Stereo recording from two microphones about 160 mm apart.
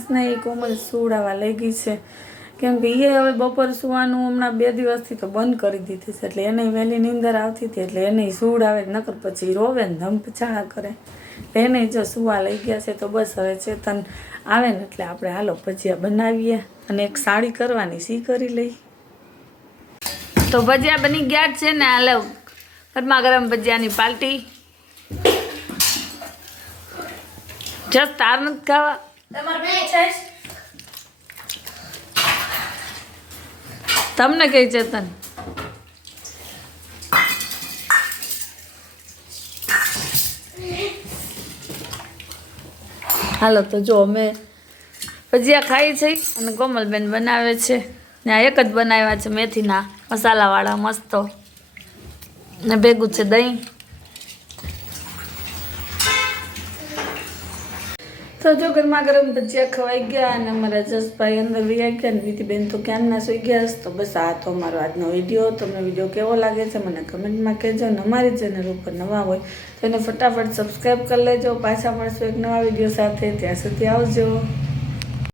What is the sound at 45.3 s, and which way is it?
Speech, 10° right (ahead or behind).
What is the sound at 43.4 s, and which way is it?
Speech, 15° right (ahead or behind).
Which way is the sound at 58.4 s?
15° right (ahead or behind).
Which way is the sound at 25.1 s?
60° right (ahead or behind).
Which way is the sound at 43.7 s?
30° right (ahead or behind).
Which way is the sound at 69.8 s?
15° right (ahead or behind).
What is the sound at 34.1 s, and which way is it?
A woman's voice, centre (ahead or behind).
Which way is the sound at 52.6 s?
5° right (ahead or behind).